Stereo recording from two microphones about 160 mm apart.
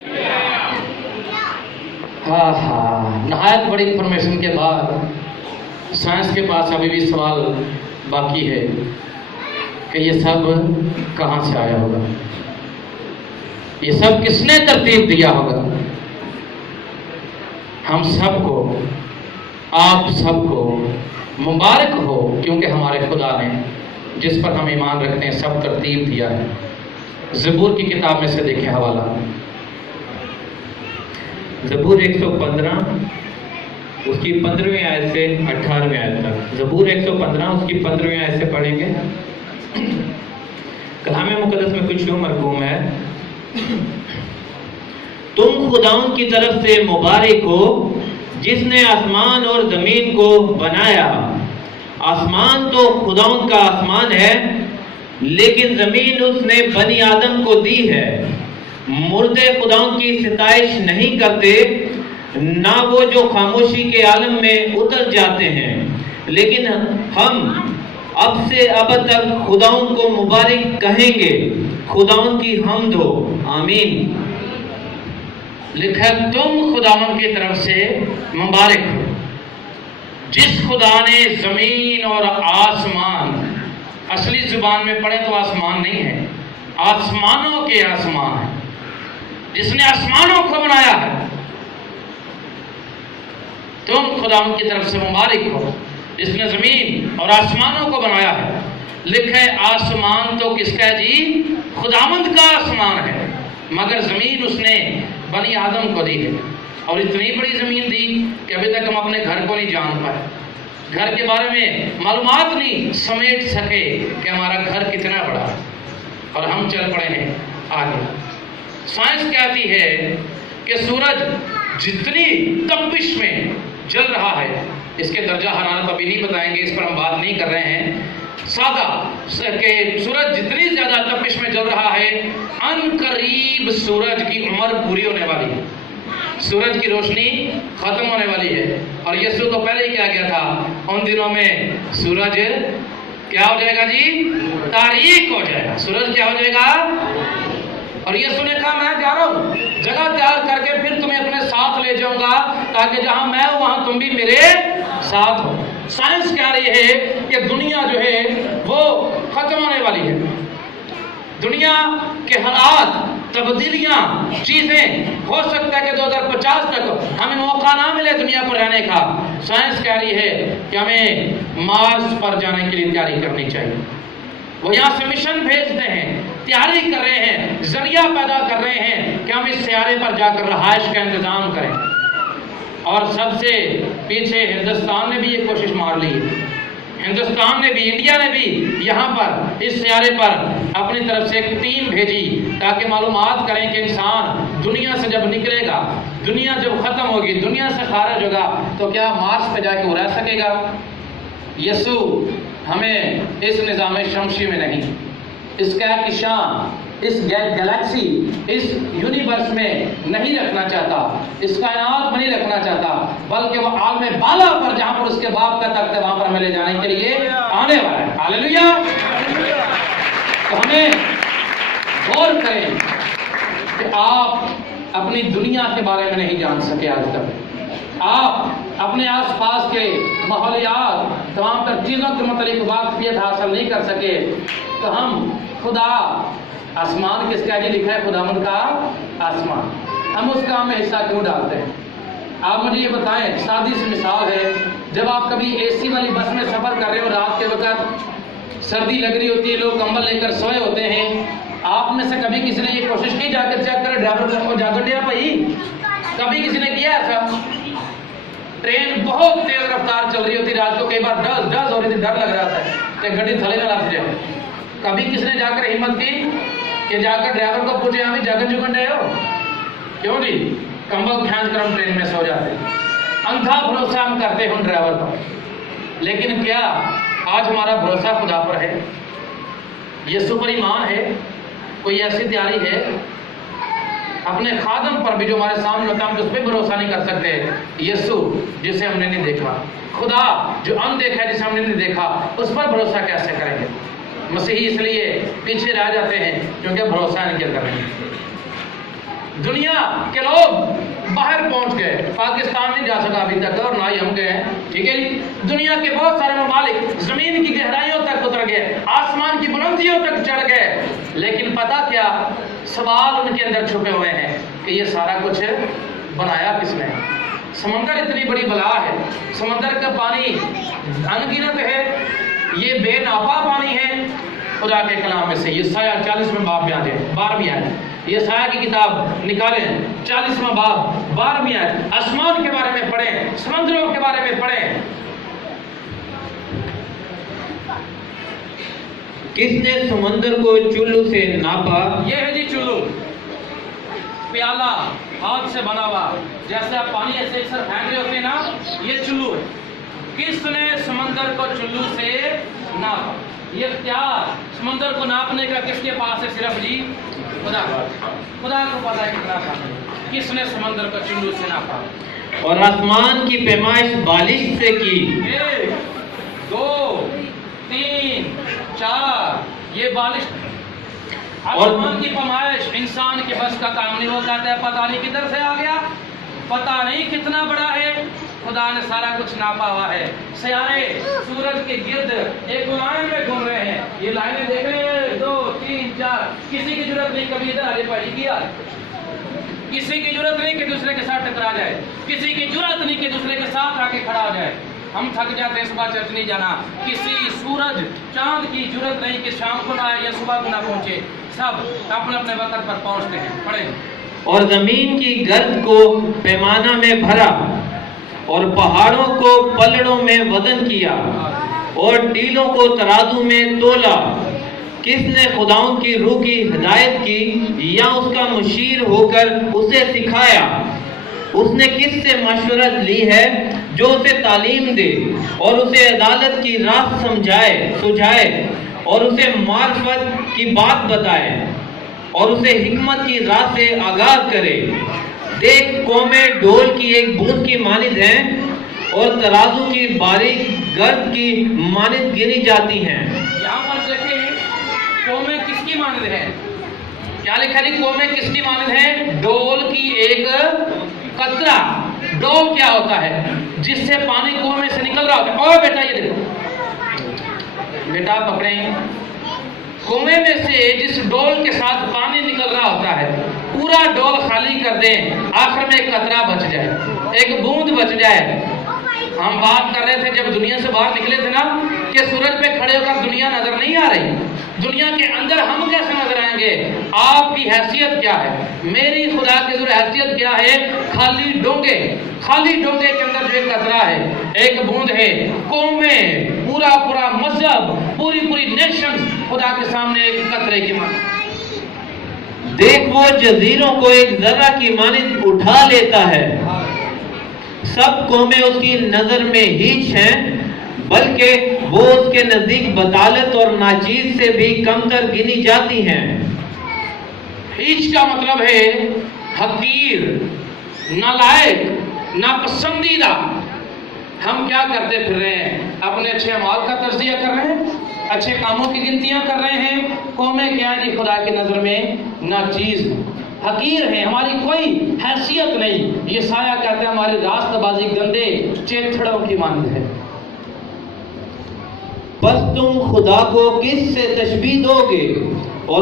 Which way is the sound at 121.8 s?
75° right (ahead or behind).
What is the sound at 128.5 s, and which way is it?
A woman's voice, 90° right.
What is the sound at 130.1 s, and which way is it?
A man's voice, 80° right.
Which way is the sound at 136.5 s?
80° right.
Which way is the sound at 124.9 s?
90° right.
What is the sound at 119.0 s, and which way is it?
A woman's voice, 90° right.